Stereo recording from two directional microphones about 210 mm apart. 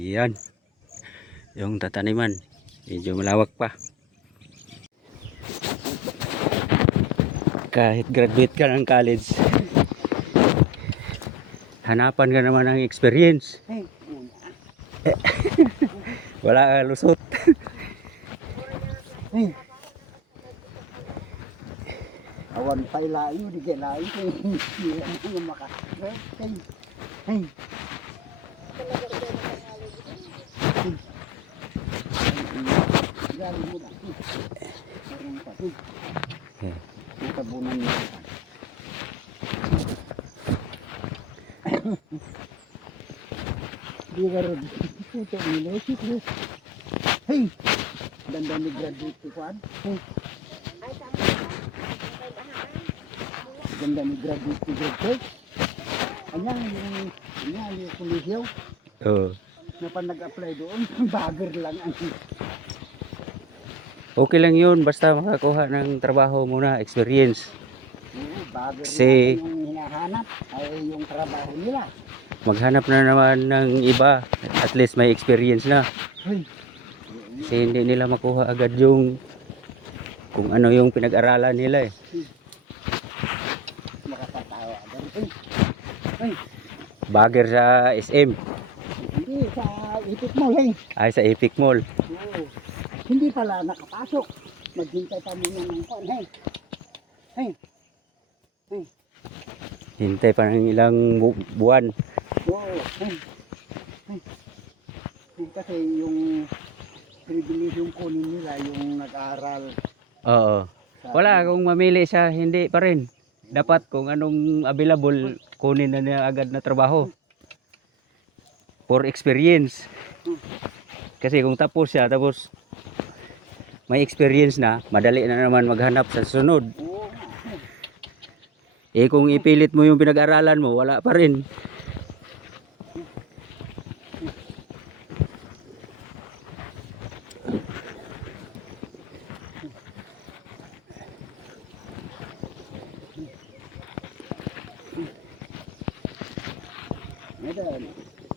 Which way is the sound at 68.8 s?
55° right (ahead or behind).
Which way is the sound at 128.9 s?
65° right (ahead or behind).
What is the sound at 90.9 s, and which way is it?
Speech, 50° right (ahead or behind).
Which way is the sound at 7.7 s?
45° right (ahead or behind).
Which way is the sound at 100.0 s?
55° right (ahead or behind).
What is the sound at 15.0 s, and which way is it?
Speech, 55° right (ahead or behind).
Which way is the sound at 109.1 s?
35° right (ahead or behind).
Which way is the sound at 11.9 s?
55° right (ahead or behind).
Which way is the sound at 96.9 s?
20° right (ahead or behind).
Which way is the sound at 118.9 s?
45° right (ahead or behind).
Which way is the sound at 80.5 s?
55° right (ahead or behind).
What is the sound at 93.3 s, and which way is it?
Speech, 20° right (ahead or behind).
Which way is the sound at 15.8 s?
50° right (ahead or behind).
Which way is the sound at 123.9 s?
45° right (ahead or behind).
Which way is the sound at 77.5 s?
55° right (ahead or behind).